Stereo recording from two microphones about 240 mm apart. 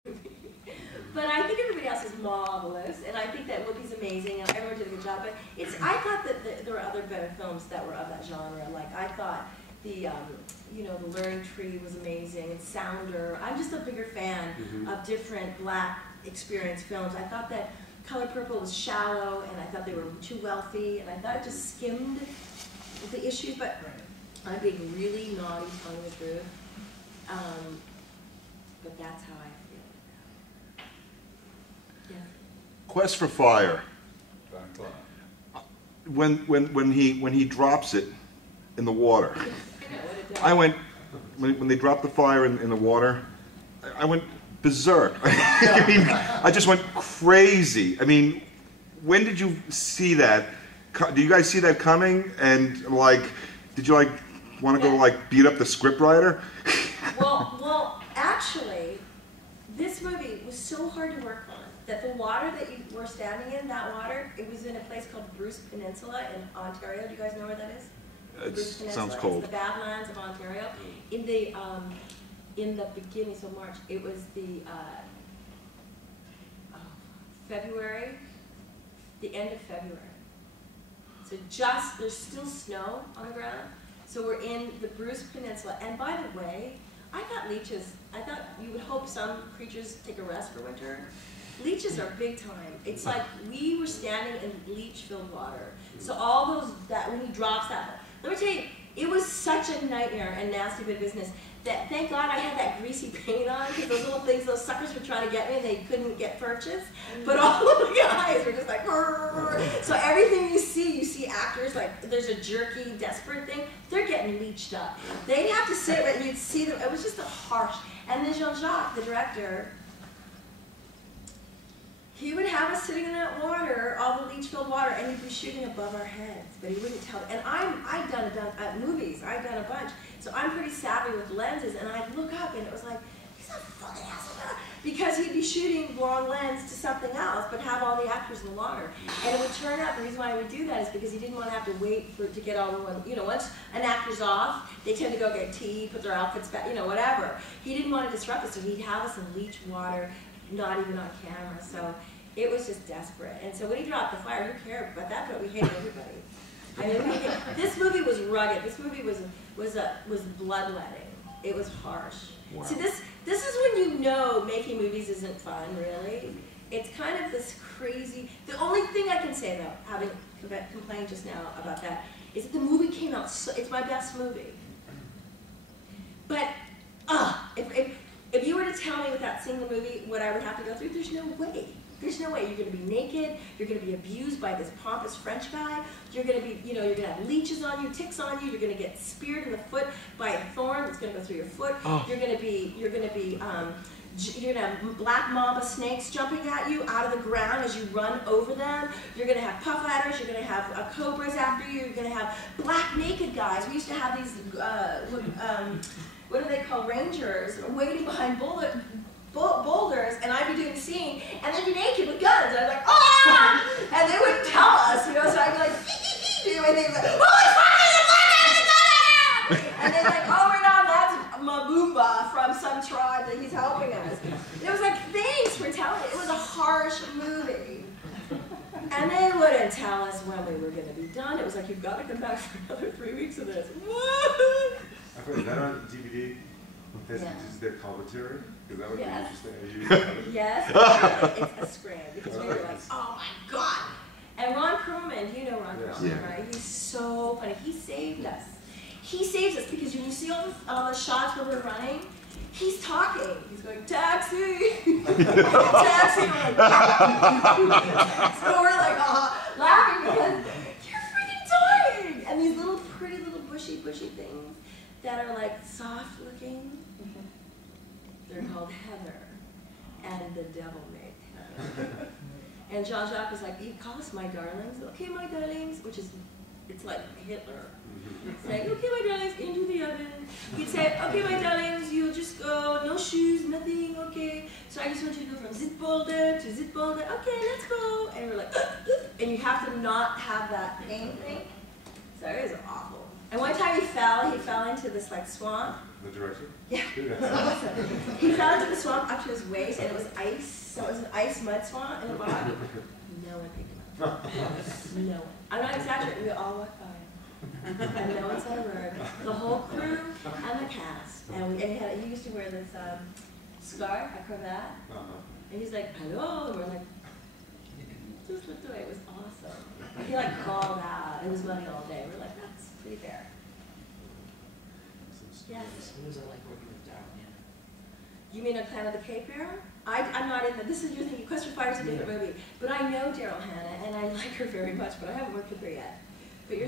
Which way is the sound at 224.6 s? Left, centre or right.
Centre.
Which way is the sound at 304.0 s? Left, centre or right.
Centre.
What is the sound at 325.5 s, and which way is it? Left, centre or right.
A woman's voice, centre.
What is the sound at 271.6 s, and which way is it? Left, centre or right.
Speech, centre.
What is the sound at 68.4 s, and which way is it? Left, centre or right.
A man's voice, centre.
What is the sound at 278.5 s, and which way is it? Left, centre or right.
Speech, centre.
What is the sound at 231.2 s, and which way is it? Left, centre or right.
A man's voice, centre.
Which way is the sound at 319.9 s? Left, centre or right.
Centre.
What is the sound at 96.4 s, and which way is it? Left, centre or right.
Speech, left.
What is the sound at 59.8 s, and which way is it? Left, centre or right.
A man's voice, centre.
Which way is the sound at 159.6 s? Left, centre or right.
Centre.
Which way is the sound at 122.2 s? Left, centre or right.
Centre.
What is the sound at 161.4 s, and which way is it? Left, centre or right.
A woman's voice, centre.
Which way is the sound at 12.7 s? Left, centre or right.
Centre.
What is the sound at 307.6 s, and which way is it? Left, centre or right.
A woman's voice, centre.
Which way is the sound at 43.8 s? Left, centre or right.
Centre.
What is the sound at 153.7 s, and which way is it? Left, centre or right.
A woman's voice, centre.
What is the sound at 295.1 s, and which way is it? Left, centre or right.
A woman's voice, centre.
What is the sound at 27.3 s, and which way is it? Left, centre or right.
A man's voice, centre.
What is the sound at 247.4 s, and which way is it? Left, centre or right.
A woman's voice, centre.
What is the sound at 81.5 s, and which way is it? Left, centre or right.
A woman's voice, centre.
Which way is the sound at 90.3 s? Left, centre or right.
Centre.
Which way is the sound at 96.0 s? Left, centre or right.
Centre.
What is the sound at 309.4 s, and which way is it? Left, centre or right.
Speech, left.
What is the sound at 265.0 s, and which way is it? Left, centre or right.
A woman's voice, centre.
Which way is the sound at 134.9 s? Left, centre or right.
Centre.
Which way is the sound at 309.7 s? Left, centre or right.
Centre.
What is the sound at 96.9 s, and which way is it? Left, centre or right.
A woman's voice, centre.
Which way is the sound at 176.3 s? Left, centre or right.
Centre.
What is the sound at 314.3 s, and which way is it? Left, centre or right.
A woman's voice, centre.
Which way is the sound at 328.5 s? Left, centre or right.
Centre.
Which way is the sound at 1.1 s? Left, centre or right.
Centre.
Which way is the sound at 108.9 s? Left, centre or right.
Centre.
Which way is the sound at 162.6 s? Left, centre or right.
Centre.